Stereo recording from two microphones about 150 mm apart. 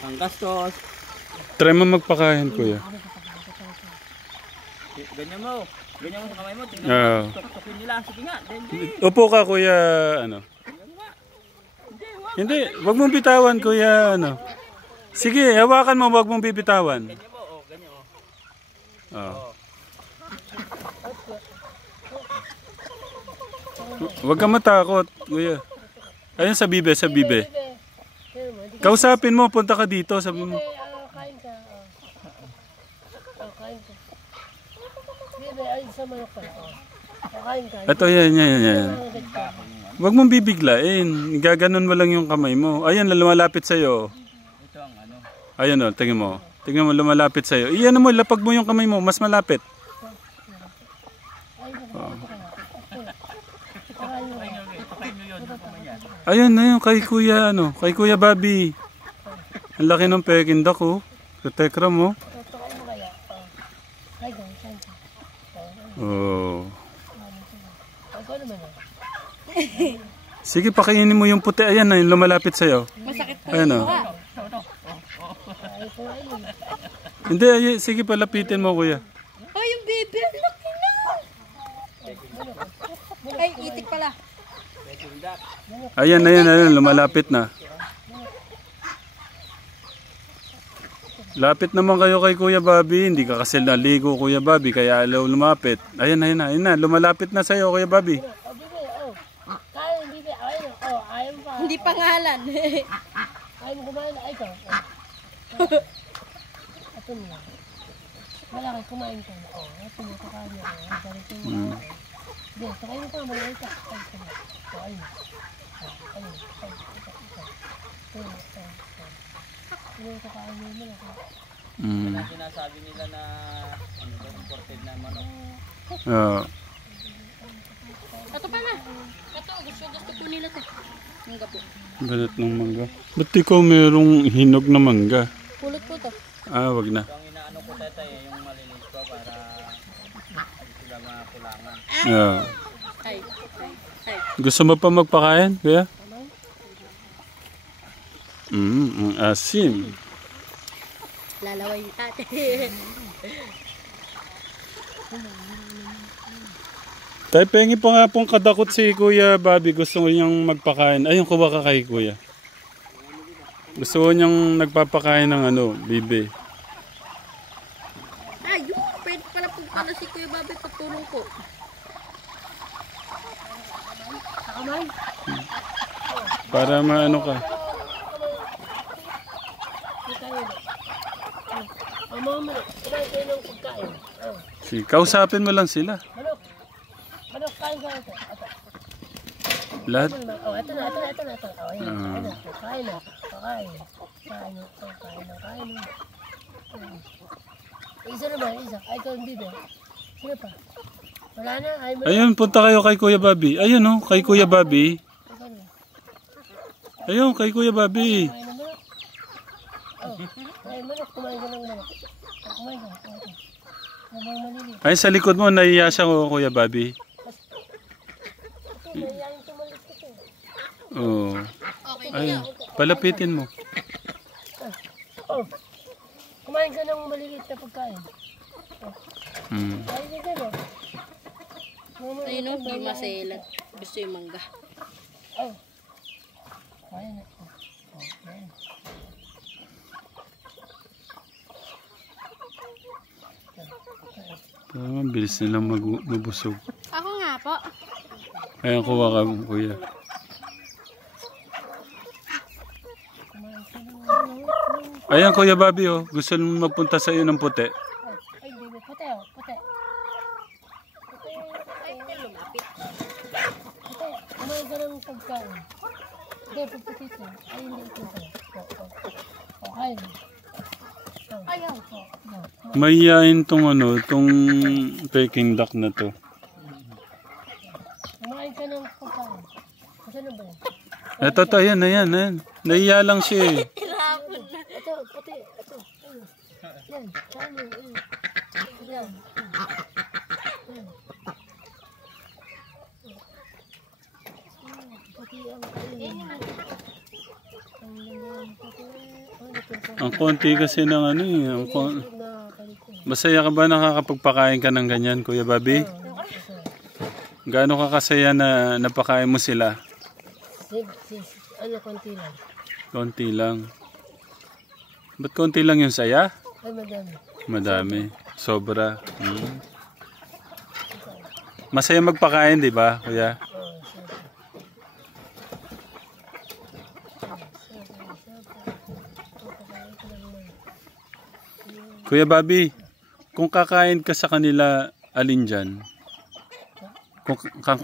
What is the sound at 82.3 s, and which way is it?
Chicken, centre (ahead or behind).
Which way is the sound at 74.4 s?
10° right (ahead or behind).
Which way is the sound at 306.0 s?
35° right (ahead or behind).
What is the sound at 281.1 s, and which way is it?
Speech, 20° right (ahead or behind).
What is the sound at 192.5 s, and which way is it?
Speech, 20° right (ahead or behind).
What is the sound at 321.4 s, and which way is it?
Chicken, 25° right (ahead or behind).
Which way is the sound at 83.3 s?
65° right (ahead or behind).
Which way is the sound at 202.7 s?
45° right (ahead or behind).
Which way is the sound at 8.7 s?
15° right (ahead or behind).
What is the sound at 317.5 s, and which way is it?
Speech, 25° right (ahead or behind).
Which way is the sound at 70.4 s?
20° right (ahead or behind).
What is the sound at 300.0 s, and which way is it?
Speech, 40° right (ahead or behind).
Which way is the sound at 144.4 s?
35° right (ahead or behind).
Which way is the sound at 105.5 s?
90° right.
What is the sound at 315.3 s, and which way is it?
Speech, 30° right (ahead or behind).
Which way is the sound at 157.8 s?
50° right (ahead or behind).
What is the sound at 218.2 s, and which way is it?
Fowl, 90° right.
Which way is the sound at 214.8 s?
25° right (ahead or behind).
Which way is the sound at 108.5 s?
10° right (ahead or behind).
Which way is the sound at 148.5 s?
20° right (ahead or behind).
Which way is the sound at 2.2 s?
20° right (ahead or behind).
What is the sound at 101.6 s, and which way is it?
A woman's voice, 90° right.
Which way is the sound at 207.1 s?
45° right (ahead or behind).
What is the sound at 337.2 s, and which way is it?
Speech, 25° right (ahead or behind).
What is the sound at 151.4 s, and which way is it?
Speech, 50° right (ahead or behind).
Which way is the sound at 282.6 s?
30° right (ahead or behind).